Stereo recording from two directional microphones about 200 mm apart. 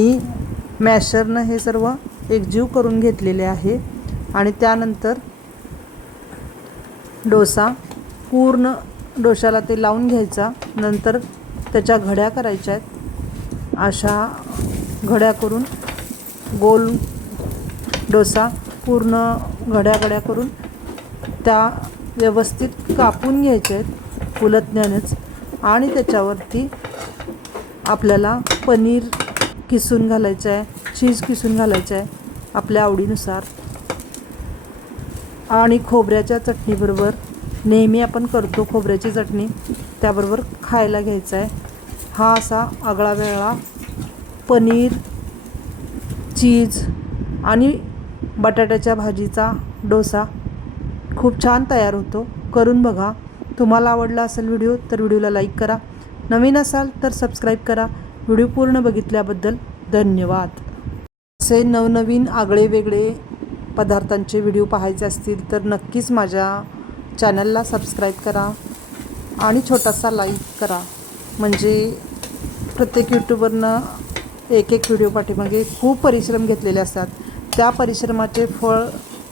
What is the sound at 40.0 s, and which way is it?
A woman's voice, 25° left (ahead or behind).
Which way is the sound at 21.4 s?
25° left (ahead or behind).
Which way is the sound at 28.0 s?
25° left (ahead or behind).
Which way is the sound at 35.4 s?
25° left (ahead or behind).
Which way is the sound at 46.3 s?
25° left (ahead or behind).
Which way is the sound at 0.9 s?
20° left (ahead or behind).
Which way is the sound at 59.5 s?
25° left (ahead or behind).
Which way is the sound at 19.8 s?
25° left (ahead or behind).